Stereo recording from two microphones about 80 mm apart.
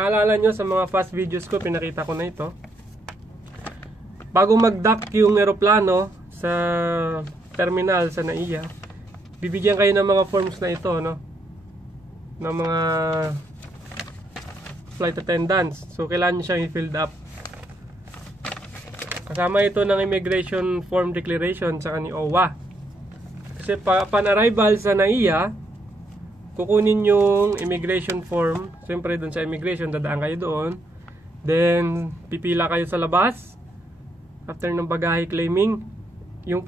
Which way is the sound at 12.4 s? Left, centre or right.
Right.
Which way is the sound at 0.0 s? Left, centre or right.
Right.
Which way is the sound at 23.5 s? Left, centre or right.
Centre.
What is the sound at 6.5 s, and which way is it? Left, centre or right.
Speech, right.